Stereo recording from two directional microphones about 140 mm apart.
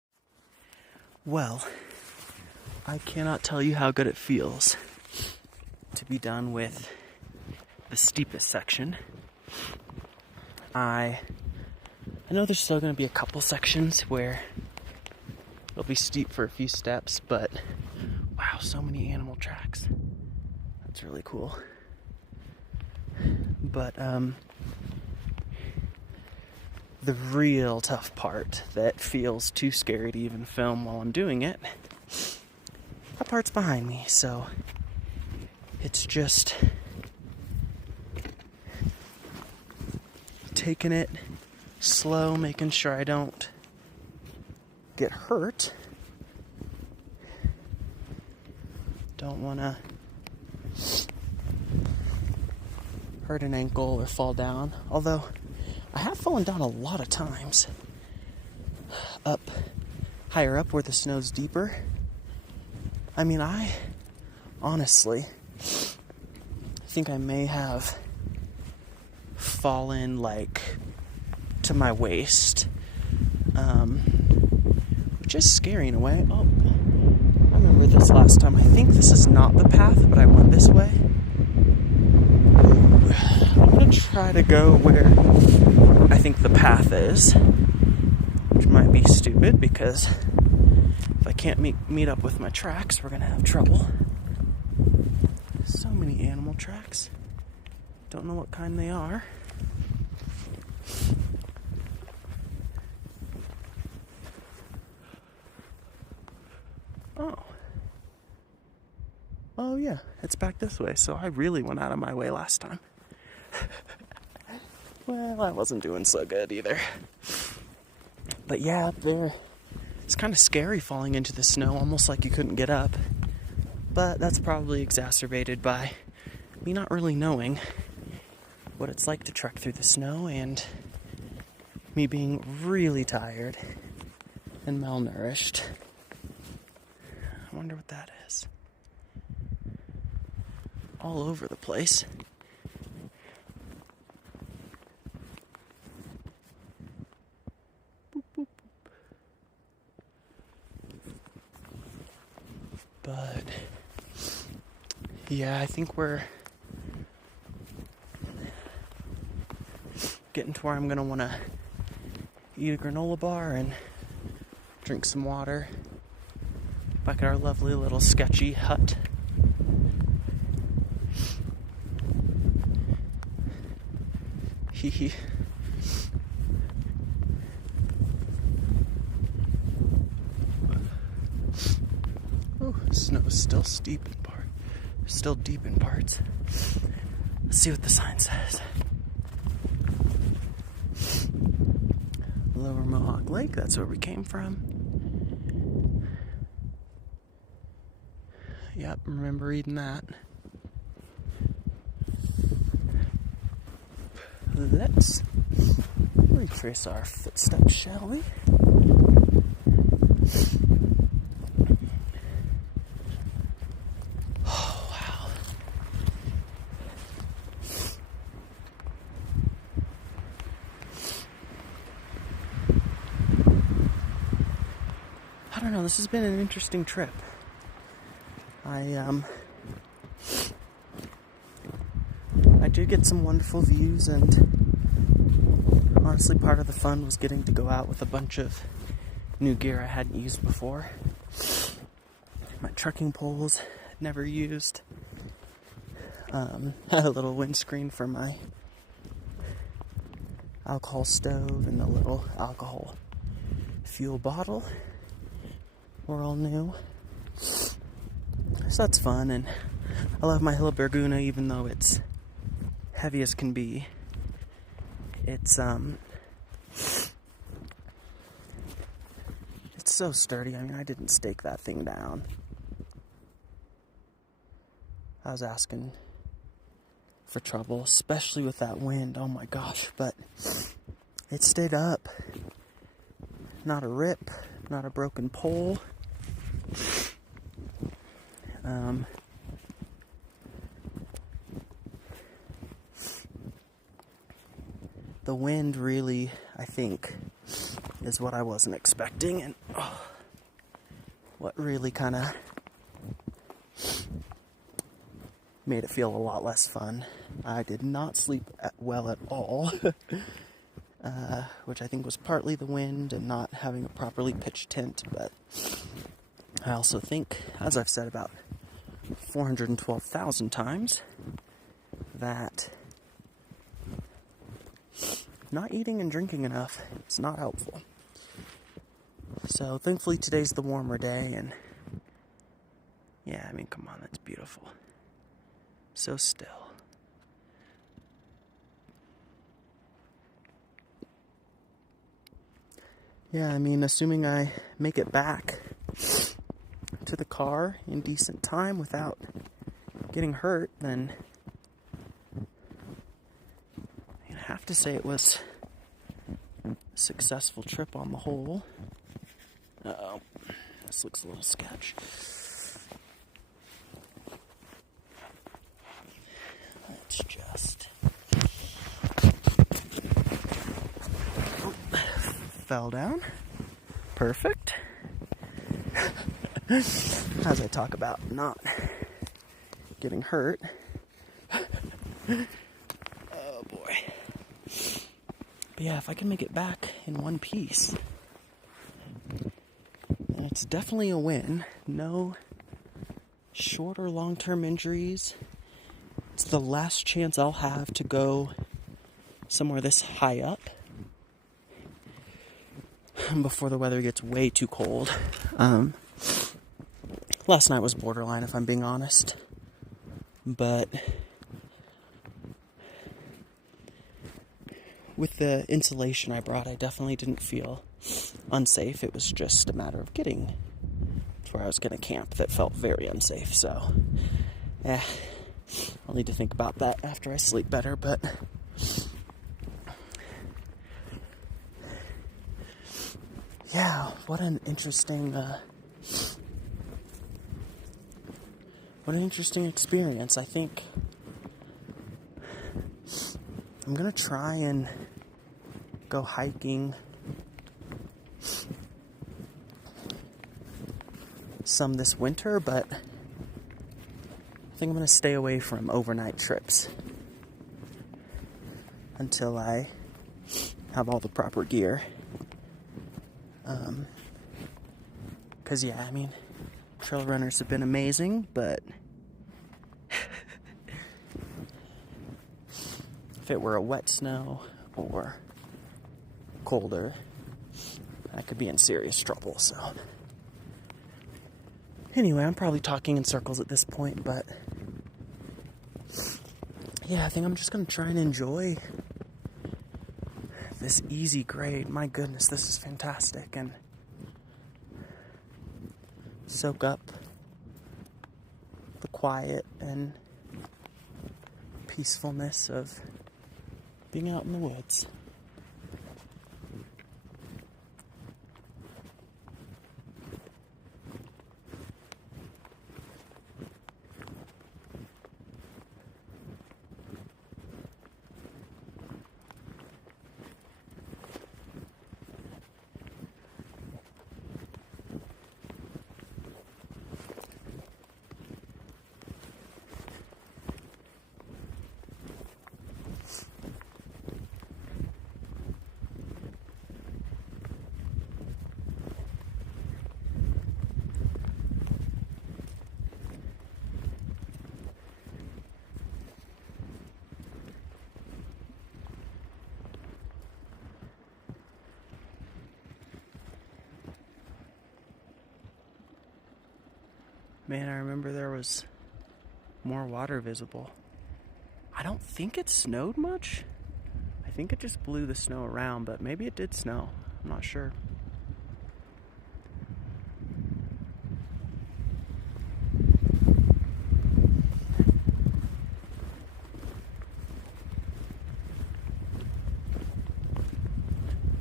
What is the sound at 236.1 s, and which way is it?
Speech, 20° left (ahead or behind).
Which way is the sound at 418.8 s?
45° left (ahead or behind).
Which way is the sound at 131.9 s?
10° left (ahead or behind).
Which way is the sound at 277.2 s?
30° left (ahead or behind).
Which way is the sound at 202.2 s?
35° left (ahead or behind).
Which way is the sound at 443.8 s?
25° left (ahead or behind).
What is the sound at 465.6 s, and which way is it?
Speech, 25° left (ahead or behind).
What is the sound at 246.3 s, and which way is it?
Speech, 25° left (ahead or behind).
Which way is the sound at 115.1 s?
30° left (ahead or behind).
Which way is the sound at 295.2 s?
25° left (ahead or behind).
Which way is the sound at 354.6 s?
30° left (ahead or behind).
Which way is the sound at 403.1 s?
40° left (ahead or behind).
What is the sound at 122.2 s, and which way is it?
Speech, 25° left (ahead or behind).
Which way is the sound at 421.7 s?
35° left (ahead or behind).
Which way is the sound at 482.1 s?
15° left (ahead or behind).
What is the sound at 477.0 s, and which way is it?
Speech, 40° left (ahead or behind).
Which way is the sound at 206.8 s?
10° left (ahead or behind).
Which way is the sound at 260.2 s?
20° left (ahead or behind).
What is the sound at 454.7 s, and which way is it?
A woman's voice, 30° left (ahead or behind).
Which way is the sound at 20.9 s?
30° left (ahead or behind).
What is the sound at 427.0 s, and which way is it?
Speech, 75° left (ahead or behind).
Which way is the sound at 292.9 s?
20° left (ahead or behind).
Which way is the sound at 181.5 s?
Centre (ahead or behind).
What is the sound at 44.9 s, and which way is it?
Speech, 25° left (ahead or behind).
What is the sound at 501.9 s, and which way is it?
Speech, 25° left (ahead or behind).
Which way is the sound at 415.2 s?
65° left (ahead or behind).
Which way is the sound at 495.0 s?
20° left (ahead or behind).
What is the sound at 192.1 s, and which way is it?
Speech, 25° left (ahead or behind).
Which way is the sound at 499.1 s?
30° left (ahead or behind).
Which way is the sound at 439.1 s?
35° left (ahead or behind).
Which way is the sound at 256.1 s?
35° left (ahead or behind).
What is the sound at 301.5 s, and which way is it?
Speech, 25° left (ahead or behind).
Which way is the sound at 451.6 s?
25° left (ahead or behind).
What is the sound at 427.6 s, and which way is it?
Speech, 35° left (ahead or behind).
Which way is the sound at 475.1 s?
25° left (ahead or behind).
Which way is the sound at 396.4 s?
40° left (ahead or behind).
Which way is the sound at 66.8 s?
30° left (ahead or behind).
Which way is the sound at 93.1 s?
15° left (ahead or behind).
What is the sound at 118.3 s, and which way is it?
Speech, 15° left (ahead or behind).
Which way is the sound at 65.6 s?
10° left (ahead or behind).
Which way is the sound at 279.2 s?
35° left (ahead or behind).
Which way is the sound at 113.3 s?
15° left (ahead or behind).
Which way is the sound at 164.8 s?
10° right (ahead or behind).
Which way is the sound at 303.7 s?
30° left (ahead or behind).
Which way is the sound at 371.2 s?
15° right (ahead or behind).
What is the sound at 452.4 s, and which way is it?
Speech, 25° left (ahead or behind).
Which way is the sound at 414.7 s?
70° left (ahead or behind).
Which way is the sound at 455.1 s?
15° left (ahead or behind).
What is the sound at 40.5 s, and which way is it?
Speech, 10° left (ahead or behind).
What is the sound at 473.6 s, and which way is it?
Speech, 20° left (ahead or behind).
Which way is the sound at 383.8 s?
50° left (ahead or behind).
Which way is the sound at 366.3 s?
70° left (ahead or behind).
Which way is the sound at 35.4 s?
15° left (ahead or behind).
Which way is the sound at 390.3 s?
60° left (ahead or behind).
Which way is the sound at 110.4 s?
5° right (ahead or behind).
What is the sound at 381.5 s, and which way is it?
Dog, 35° left (ahead or behind).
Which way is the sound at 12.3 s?
50° left (ahead or behind).